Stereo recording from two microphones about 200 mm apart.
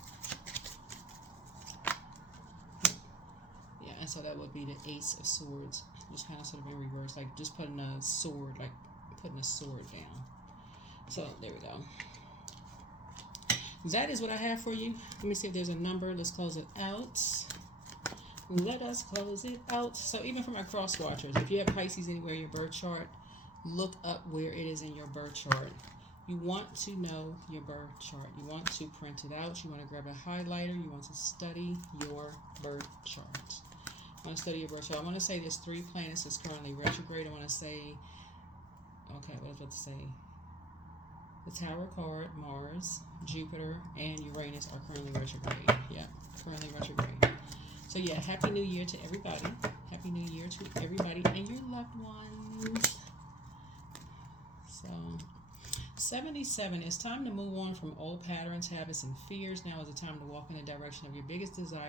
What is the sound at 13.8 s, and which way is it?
Speech, 40° left (ahead or behind).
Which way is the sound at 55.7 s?
35° left (ahead or behind).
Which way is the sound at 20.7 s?
35° left (ahead or behind).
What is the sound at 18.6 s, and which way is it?
Speech, 35° left (ahead or behind).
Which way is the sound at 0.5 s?
10° left (ahead or behind).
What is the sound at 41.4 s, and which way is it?
Speech, 40° left (ahead or behind).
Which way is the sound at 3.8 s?
35° left (ahead or behind).